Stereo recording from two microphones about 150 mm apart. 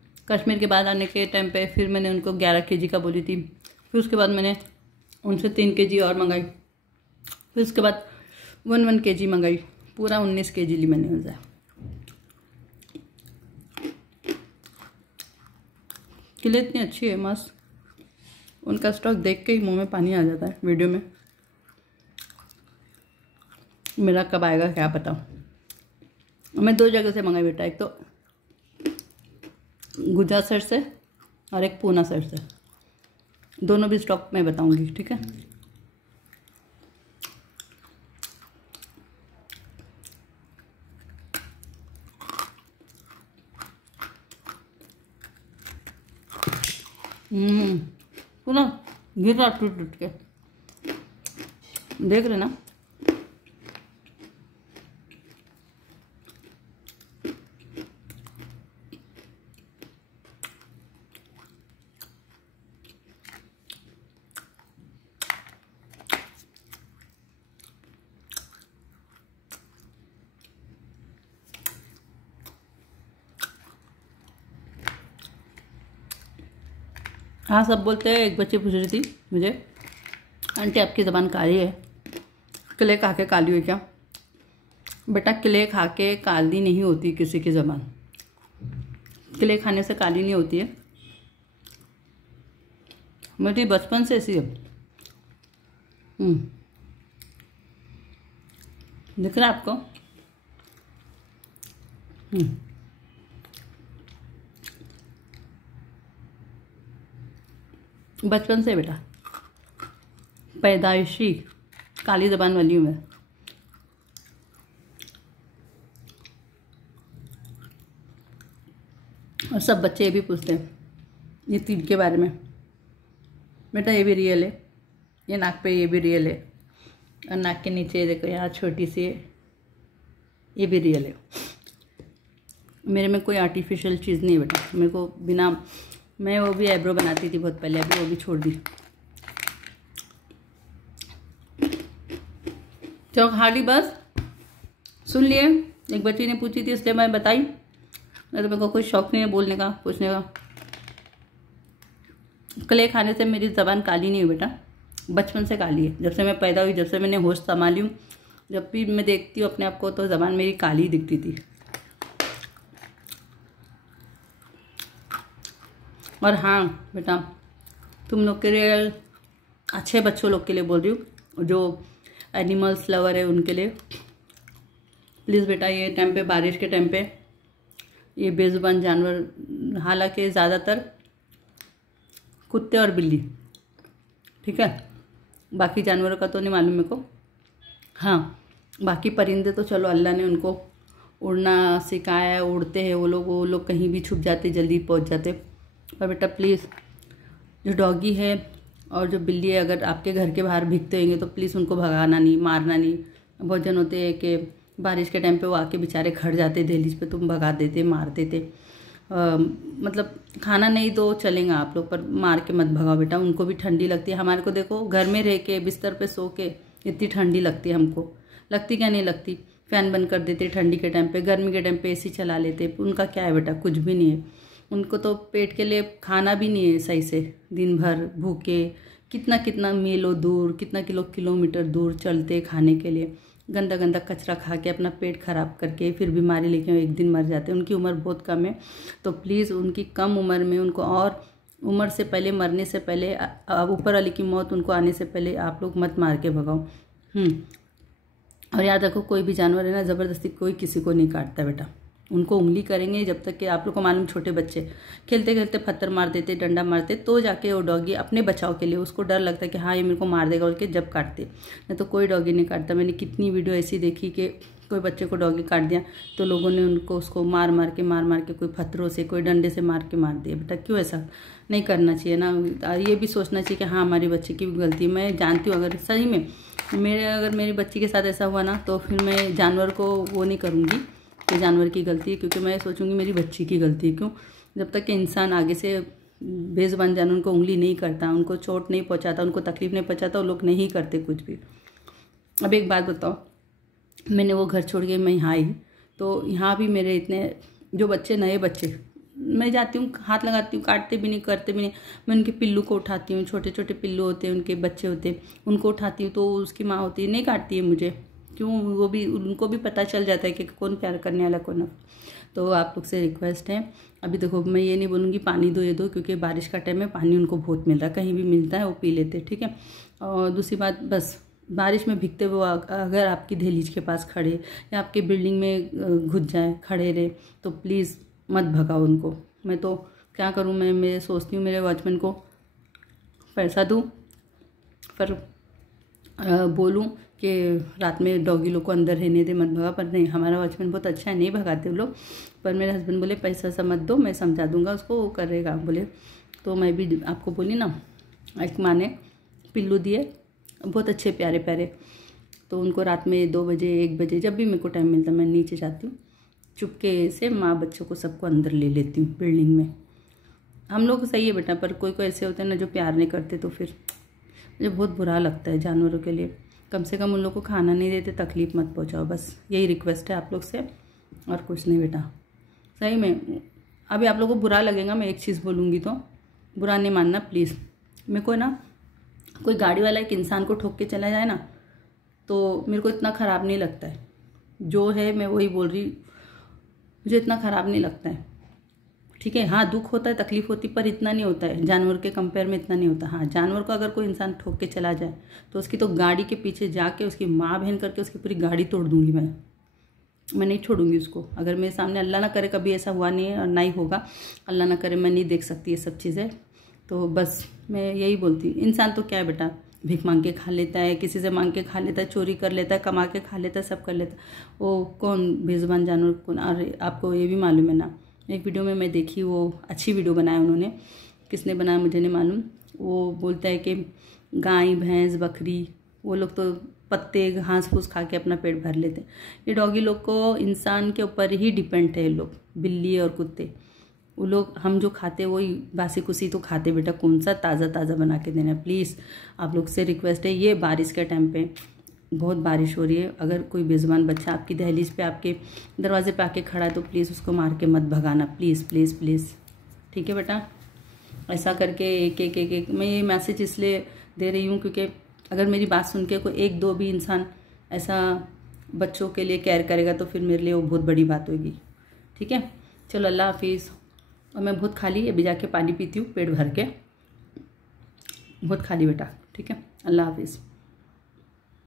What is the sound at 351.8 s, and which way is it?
Speech, 60° right (ahead or behind).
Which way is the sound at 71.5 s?
55° right (ahead or behind).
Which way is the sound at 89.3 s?
50° right (ahead or behind).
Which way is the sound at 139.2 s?
90° left.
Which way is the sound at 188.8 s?
45° right (ahead or behind).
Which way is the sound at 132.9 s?
45° right (ahead or behind).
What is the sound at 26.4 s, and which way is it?
Speech, 45° right (ahead or behind).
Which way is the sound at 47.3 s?
65° right (ahead or behind).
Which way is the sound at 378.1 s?
45° right (ahead or behind).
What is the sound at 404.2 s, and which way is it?
A woman's voice, 60° right (ahead or behind).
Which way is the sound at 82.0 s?
50° right (ahead or behind).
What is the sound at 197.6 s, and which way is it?
Speech, 45° right (ahead or behind).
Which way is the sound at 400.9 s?
50° right (ahead or behind).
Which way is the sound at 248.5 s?
40° right (ahead or behind).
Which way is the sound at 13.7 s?
55° right (ahead or behind).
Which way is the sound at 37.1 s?
50° right (ahead or behind).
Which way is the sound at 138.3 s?
35° right (ahead or behind).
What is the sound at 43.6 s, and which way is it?
Mechanisms, 50° right (ahead or behind).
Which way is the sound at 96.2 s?
55° right (ahead or behind).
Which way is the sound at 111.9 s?
50° right (ahead or behind).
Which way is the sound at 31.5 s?
50° right (ahead or behind).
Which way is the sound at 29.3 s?
50° right (ahead or behind).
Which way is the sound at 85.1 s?
45° right (ahead or behind).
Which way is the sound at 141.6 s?
65° right (ahead or behind).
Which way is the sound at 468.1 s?
40° right (ahead or behind).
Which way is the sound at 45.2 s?
50° right (ahead or behind).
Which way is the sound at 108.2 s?
45° right (ahead or behind).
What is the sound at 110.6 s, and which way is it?
Speech, 45° right (ahead or behind).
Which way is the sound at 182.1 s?
45° right (ahead or behind).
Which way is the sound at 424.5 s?
45° right (ahead or behind).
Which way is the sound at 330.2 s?
45° right (ahead or behind).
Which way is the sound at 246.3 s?
25° right (ahead or behind).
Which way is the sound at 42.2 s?
55° right (ahead or behind).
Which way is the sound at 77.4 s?
45° right (ahead or behind).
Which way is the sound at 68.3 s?
45° right (ahead or behind).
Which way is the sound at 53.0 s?
75° right (ahead or behind).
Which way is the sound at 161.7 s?
90° left.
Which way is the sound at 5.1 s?
55° right (ahead or behind).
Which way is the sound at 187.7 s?
45° right (ahead or behind).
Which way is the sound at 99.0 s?
45° right (ahead or behind).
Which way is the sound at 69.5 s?
50° right (ahead or behind).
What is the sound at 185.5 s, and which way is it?
Speech, 45° right (ahead or behind).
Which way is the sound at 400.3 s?
50° right (ahead or behind).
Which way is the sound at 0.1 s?
45° right (ahead or behind).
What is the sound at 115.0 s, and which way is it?
Biting, 50° right (ahead or behind).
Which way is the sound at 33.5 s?
50° right (ahead or behind).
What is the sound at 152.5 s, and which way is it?
Speech, 40° right (ahead or behind).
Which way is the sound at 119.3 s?
40° right (ahead or behind).